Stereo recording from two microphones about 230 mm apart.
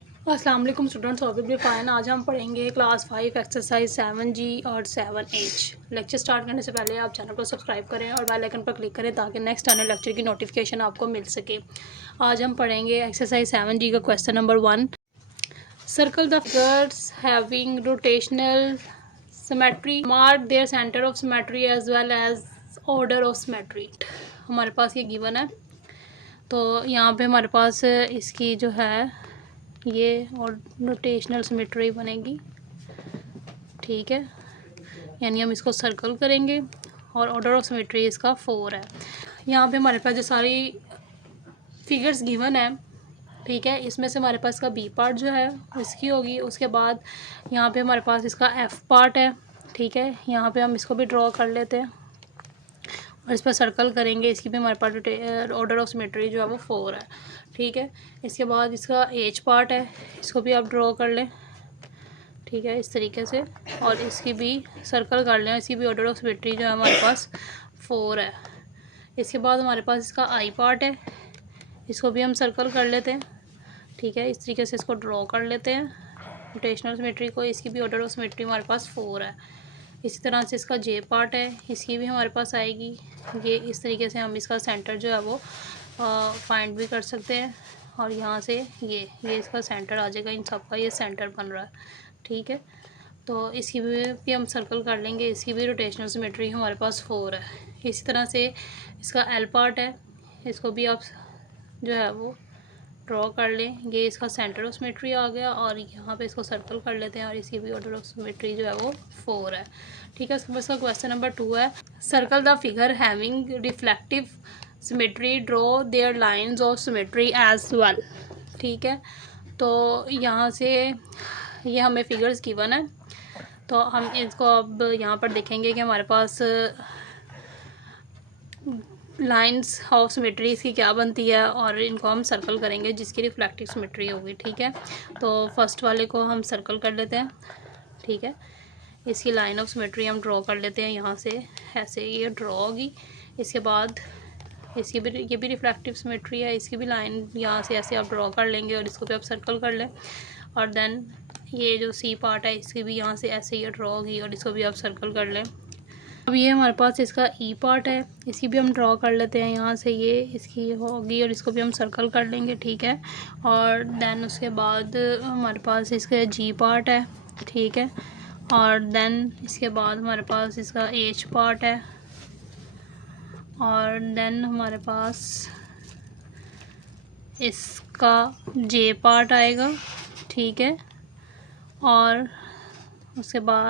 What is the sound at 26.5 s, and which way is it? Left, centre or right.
Speech, right.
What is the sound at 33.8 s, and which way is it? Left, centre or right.
Speech, right.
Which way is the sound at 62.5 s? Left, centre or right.
Right.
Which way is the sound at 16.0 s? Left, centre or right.
Right.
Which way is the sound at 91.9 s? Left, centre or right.
Right.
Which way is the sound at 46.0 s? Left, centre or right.
Right.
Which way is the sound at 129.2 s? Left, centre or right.
Right.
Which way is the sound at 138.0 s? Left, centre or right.
Right.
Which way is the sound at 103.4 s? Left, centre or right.
Right.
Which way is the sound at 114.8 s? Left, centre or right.
Right.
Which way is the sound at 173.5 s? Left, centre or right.
Right.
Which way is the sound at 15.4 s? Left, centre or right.
Right.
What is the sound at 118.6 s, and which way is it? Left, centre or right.
A woman's voice, right.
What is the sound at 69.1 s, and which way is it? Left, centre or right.
A woman's voice, right.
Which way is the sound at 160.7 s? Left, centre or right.
Right.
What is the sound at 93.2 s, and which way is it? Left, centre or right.
Speech, right.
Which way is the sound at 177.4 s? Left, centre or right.
Right.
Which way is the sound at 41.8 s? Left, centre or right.
Right.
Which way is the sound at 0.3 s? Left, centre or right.
Right.